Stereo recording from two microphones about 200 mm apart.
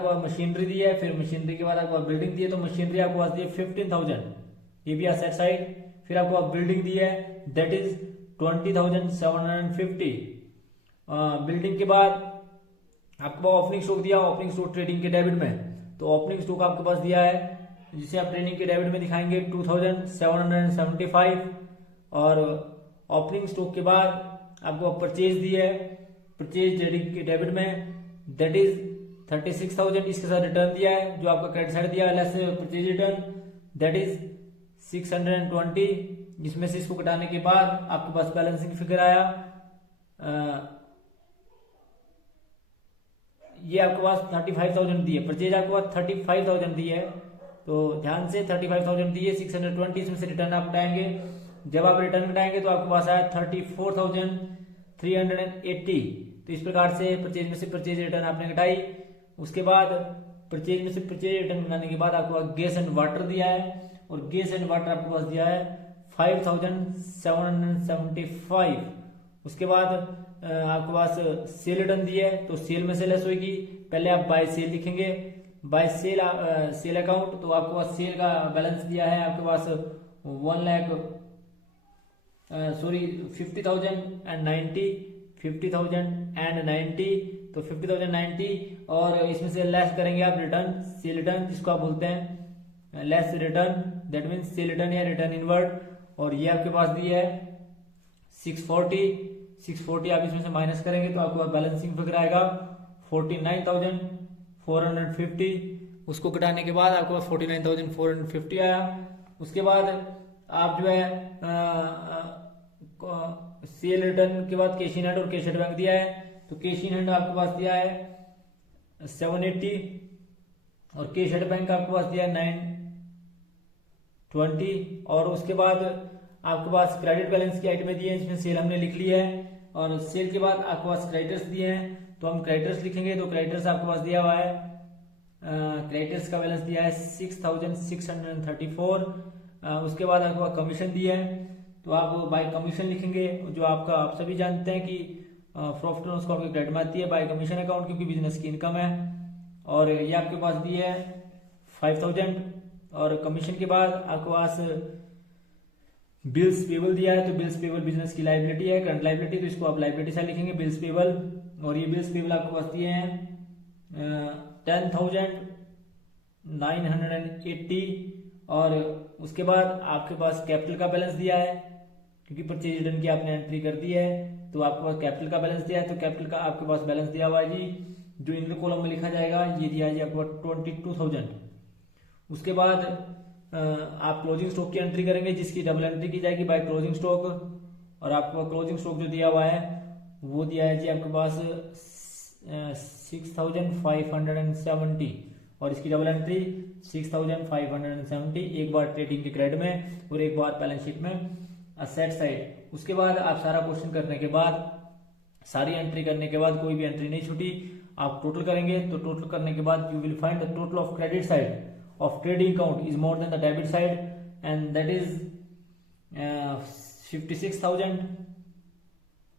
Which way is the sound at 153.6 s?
40° left (ahead or behind).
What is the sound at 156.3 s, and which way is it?
A man's voice, 45° left (ahead or behind).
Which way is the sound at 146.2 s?
35° left (ahead or behind).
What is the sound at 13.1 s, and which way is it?
A man's voice, 35° left (ahead or behind).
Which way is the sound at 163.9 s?
55° left (ahead or behind).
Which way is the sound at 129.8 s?
55° left (ahead or behind).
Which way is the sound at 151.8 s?
40° left (ahead or behind).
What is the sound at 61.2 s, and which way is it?
A man's voice, 40° left (ahead or behind).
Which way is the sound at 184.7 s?
35° left (ahead or behind).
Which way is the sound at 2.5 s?
40° left (ahead or behind).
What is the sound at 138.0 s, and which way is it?
Speech, 40° left (ahead or behind).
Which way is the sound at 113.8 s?
45° left (ahead or behind).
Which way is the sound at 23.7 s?
40° left (ahead or behind).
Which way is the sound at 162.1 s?
55° left (ahead or behind).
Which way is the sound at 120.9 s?
40° left (ahead or behind).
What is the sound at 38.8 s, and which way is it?
Speech, 40° left (ahead or behind).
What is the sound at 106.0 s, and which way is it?
A man's voice, 65° left (ahead or behind).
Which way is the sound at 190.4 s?
35° left (ahead or behind).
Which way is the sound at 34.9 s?
40° left (ahead or behind).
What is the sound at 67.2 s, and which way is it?
Speech, 40° left (ahead or behind).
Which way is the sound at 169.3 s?
40° left (ahead or behind).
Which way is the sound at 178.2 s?
55° left (ahead or behind).